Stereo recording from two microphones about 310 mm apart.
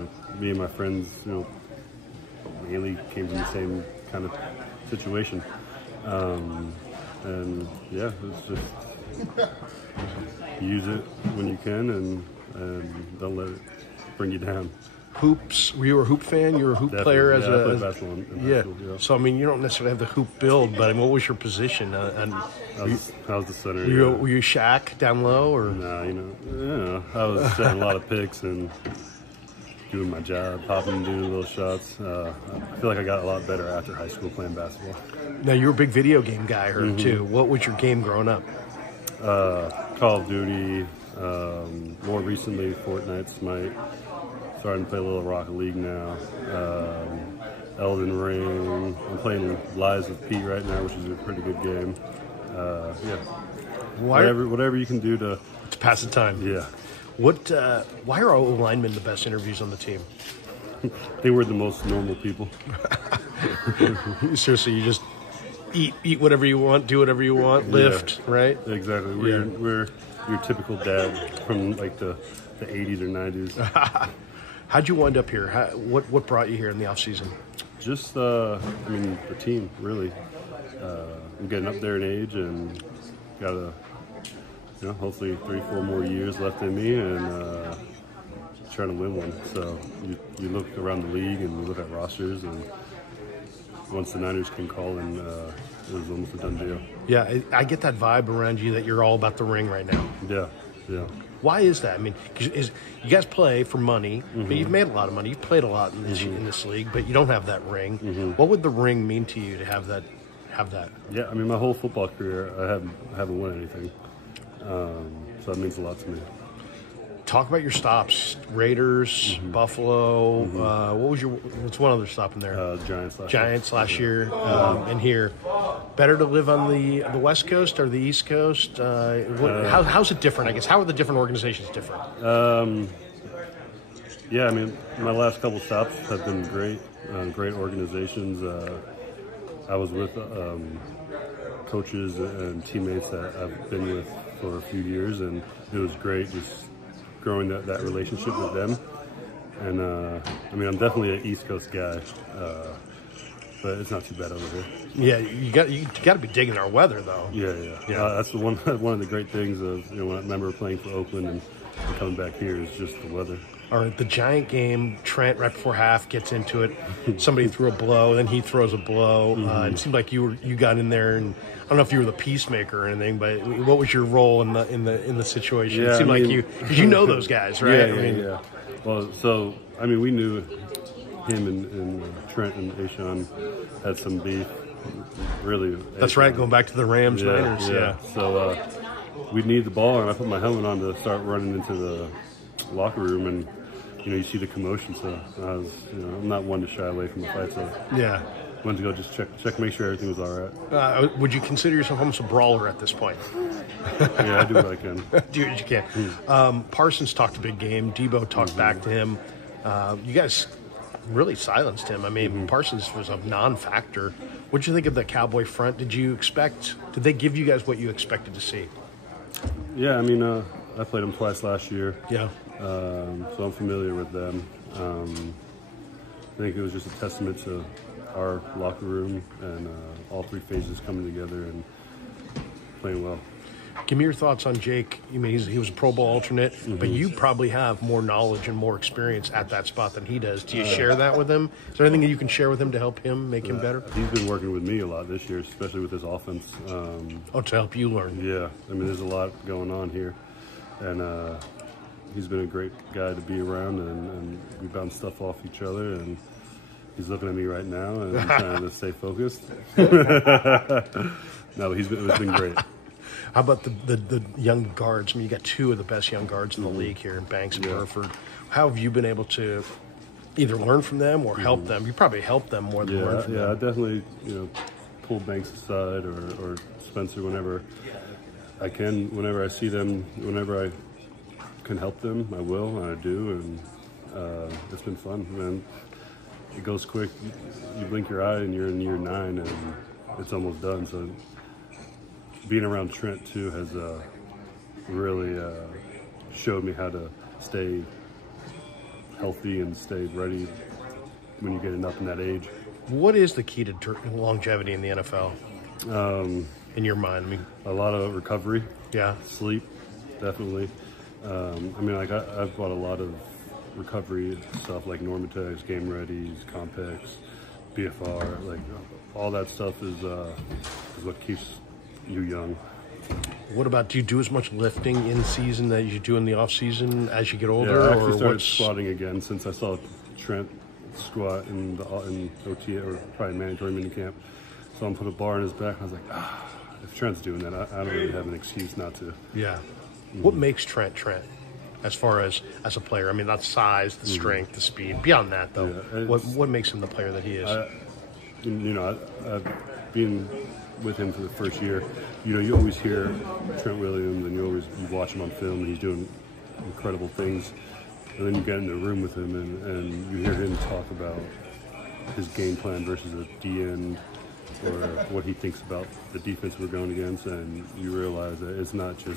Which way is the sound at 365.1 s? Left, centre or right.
Centre.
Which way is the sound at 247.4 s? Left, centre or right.
Left.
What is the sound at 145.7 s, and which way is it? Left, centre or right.
Speech, centre.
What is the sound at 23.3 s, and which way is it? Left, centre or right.
Speech, centre.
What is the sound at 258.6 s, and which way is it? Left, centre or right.
Speech, centre.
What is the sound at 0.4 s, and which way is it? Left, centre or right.
Speech, centre.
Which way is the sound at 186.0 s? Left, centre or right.
Left.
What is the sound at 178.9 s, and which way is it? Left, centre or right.
A man's voice, centre.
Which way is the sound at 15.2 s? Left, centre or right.
Left.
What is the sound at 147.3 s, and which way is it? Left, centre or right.
Speech, centre.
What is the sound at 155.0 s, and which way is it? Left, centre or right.
A man's voice, left.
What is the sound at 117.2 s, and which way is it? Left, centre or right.
A man's voice, left.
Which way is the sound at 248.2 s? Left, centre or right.
Centre.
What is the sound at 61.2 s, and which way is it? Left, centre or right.
Speech, centre.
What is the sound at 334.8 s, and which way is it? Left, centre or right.
Speech, centre.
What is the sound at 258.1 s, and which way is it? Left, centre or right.
Speech, left.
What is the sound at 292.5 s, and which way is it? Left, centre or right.
Speech, centre.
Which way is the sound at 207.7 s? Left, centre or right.
Left.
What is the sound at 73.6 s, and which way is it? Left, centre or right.
A man's voice, left.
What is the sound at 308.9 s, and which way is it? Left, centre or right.
Speech, left.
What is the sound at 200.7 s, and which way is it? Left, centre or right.
Speech, left.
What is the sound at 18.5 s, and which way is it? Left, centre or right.
Speech, left.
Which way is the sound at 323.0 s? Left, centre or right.
Left.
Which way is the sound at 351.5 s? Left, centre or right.
Centre.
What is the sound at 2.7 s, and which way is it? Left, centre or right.
Speech, centre.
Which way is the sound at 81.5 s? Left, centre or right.
Centre.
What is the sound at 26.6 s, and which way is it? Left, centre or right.
Speech, centre.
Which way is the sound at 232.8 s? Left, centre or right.
Centre.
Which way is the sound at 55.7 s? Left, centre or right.
Left.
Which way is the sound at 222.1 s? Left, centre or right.
Left.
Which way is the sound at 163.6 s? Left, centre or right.
Left.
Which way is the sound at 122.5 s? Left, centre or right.
Centre.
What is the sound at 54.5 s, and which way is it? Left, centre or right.
Speech, centre.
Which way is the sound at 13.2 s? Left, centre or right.
Centre.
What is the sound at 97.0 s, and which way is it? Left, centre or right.
A man's voice, left.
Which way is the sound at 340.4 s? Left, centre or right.
Left.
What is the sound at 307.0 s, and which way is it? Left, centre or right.
Speech, left.